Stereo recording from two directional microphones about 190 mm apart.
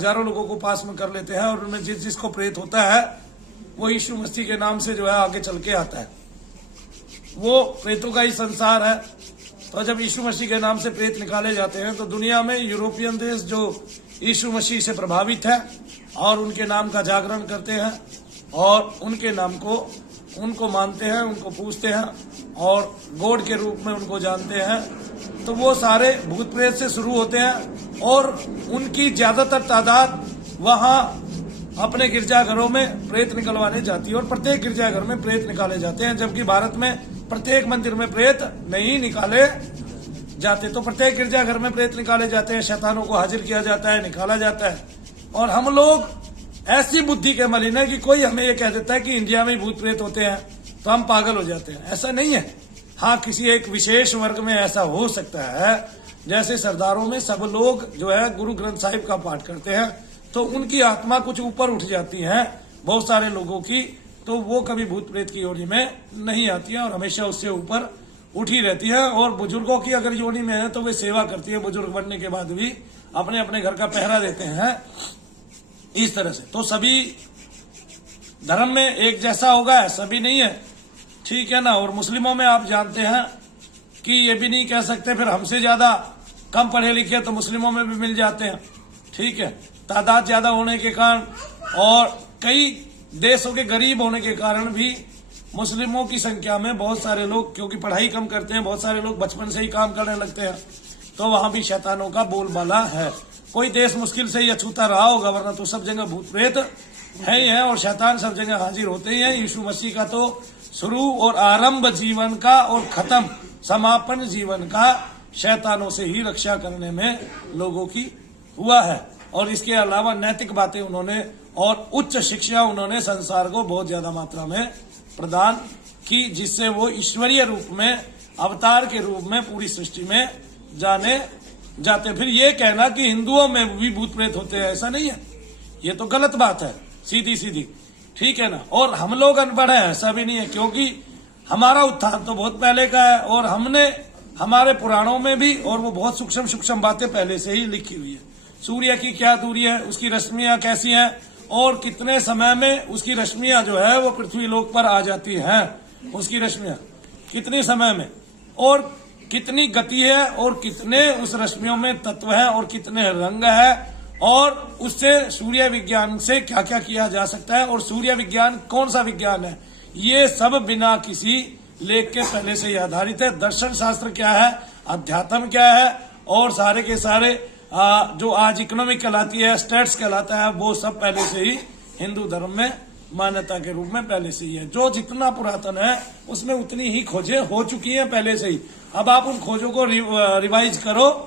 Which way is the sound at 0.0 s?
25° left (ahead or behind).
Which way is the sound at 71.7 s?
25° left (ahead or behind).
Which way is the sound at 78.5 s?
25° left (ahead or behind).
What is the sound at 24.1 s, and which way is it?
A man's voice, 20° left (ahead or behind).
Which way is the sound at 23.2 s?
20° left (ahead or behind).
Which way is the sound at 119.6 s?
25° left (ahead or behind).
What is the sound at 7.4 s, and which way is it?
A man's voice, 20° left (ahead or behind).